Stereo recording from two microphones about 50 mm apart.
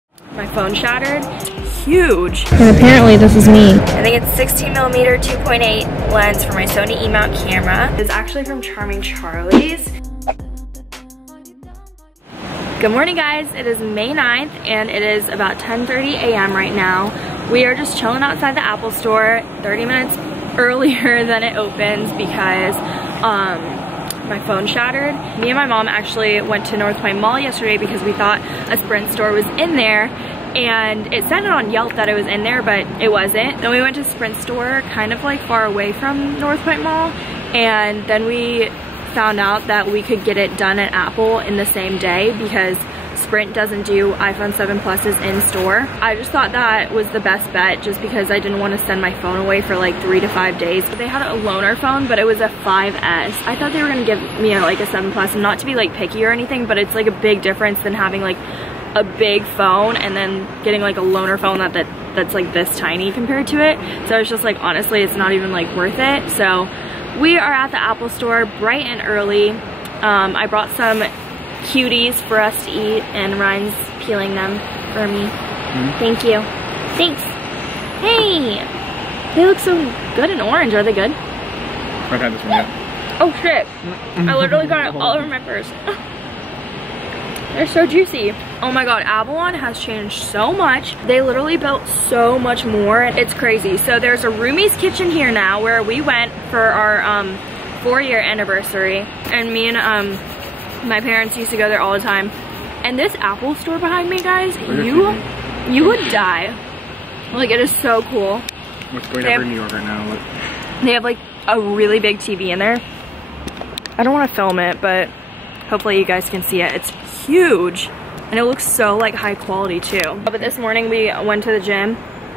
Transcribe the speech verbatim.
My phone shattered. Huge. And apparently this is me. I think it's sixteen millimeter two point eight lens for my Sony E-mount camera. It's actually from Charming Charlie's. Good morning, guys. It is May ninth and it is about ten thirty a m right now. We are just chilling outside the Apple store thirty minutes earlier than it opens because um, my phone shattered. Me and my mom actually went to North Point Mall yesterday because we thought a Sprint store was in there, and it said it on Yelp that it was in there, but it wasn't. Then we went to Sprint store kind of like far away from North Point Mall, and then we found out that we could get it done at Apple in the same day because Sprint doesn't do iPhone seven Pluses in store. I just thought that was the best bet just because I didn't want to send my phone away for like three to five days. They had a loaner phone, but it was a five S. I thought they were gonna give me a, like a seven Plus, and not to be like picky or anything, but it's like a big difference than having like a big phone and then getting like a loaner phone that, that that's like this tiny compared to it. So it's just like, honestly, it's not even like worth it. So we are at the Apple store bright and early. Um, I brought some cuties for us to eat, and Ryan's peeling them for me. Mm-hmm. Thank you. Thanks. Hey, they look so good in orange. Are they good? I've had this one yet. Oh shit! I literally got it all over my purse. They're so juicy. Oh my god, Avalon has changed so much. They literally built so much more. It's crazy. So there's a Roomies Kitchen here now where we went for our um, four year anniversary, and me and um. my parents used to go there all the time. And this Apple store behind me, guys, you you would die. Like, it is so cool. What's going over in New York right now? Look. They have like a really big T V in there. I don't want to film it, but hopefully you guys can see it. It's huge, and it looks so like high quality too. But this morning we went to the gym,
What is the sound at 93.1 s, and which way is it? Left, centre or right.
Speech, right.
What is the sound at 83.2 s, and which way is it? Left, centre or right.
Speech, right.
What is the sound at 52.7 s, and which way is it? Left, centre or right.
Speech, centre.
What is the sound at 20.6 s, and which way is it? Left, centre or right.
Speech, right.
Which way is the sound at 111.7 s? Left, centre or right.
Left.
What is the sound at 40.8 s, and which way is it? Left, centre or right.
Speech, right.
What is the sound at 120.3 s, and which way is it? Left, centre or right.
Speech, right.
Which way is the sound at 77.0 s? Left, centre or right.
Centre.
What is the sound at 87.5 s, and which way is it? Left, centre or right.
Speech, right.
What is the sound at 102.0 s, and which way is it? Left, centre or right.
A woman's voice, right.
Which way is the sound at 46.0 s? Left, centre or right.
Right.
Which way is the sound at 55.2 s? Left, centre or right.
Centre.